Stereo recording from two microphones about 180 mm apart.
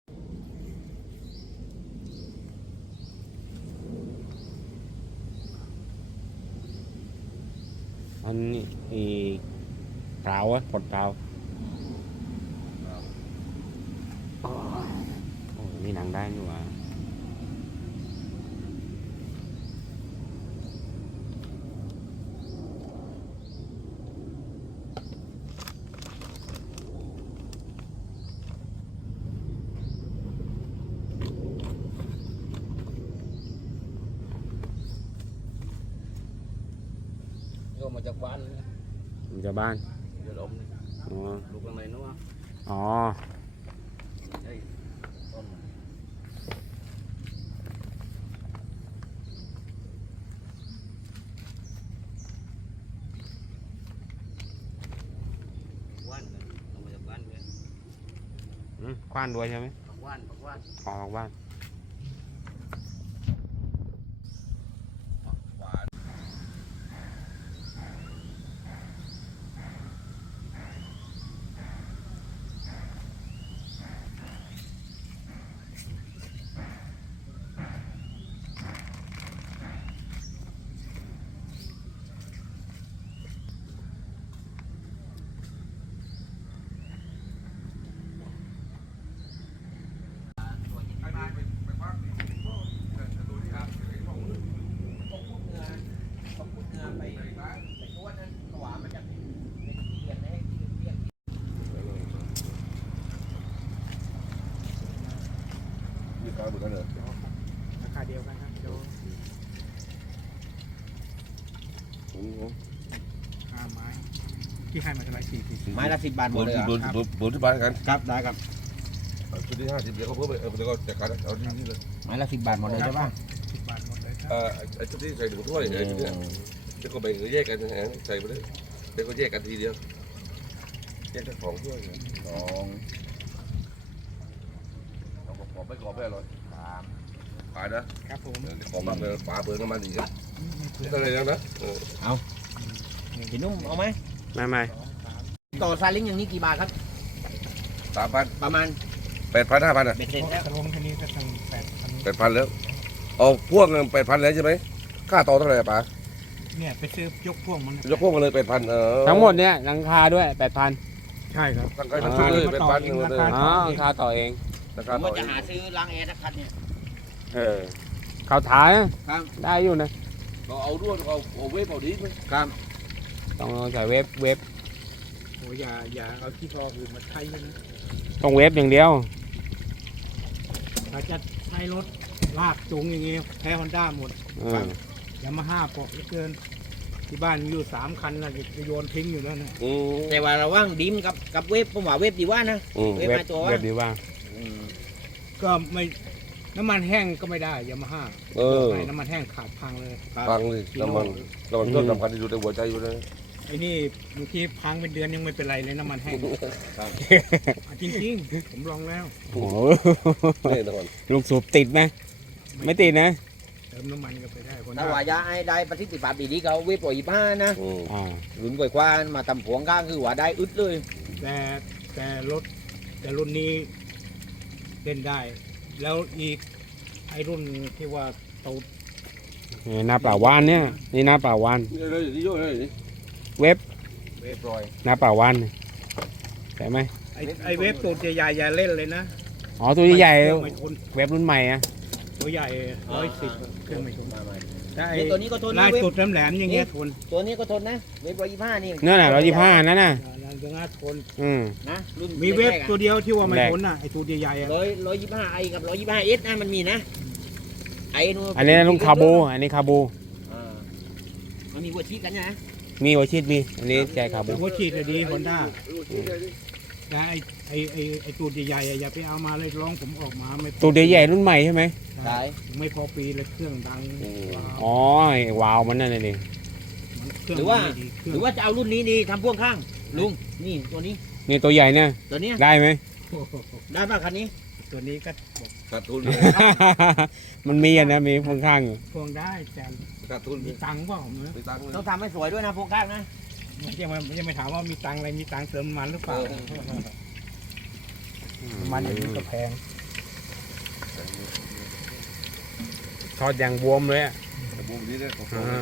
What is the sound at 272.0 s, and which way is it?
Speech, 25° right (ahead or behind).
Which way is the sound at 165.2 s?
40° right (ahead or behind).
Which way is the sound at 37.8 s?
30° right (ahead or behind).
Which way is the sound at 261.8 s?
40° right (ahead or behind).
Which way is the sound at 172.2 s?
20° right (ahead or behind).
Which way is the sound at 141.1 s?
55° right (ahead or behind).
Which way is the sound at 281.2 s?
30° right (ahead or behind).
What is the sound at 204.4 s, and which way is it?
Speech, 45° right (ahead or behind).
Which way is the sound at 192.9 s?
40° right (ahead or behind).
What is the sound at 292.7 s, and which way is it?
Speech, 40° right (ahead or behind).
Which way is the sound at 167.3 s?
5° right (ahead or behind).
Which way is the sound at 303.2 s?
20° right (ahead or behind).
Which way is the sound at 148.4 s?
35° right (ahead or behind).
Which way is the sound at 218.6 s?
25° right (ahead or behind).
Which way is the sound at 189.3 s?
25° right (ahead or behind).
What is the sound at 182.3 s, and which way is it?
Speech, 30° right (ahead or behind).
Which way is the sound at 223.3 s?
30° right (ahead or behind).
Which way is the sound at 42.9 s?
5° right (ahead or behind).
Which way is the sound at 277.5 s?
25° right (ahead or behind).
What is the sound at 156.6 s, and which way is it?
Speech, 50° right (ahead or behind).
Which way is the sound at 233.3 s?
45° right (ahead or behind).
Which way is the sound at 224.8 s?
35° right (ahead or behind).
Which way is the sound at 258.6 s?
45° right (ahead or behind).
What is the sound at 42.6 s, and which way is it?
Speech, 20° right (ahead or behind).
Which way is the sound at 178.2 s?
35° right (ahead or behind).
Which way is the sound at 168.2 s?
20° right (ahead or behind).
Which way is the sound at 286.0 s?
40° right (ahead or behind).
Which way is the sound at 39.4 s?
25° right (ahead or behind).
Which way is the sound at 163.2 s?
25° right (ahead or behind).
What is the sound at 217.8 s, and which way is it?
Speech, 40° right (ahead or behind).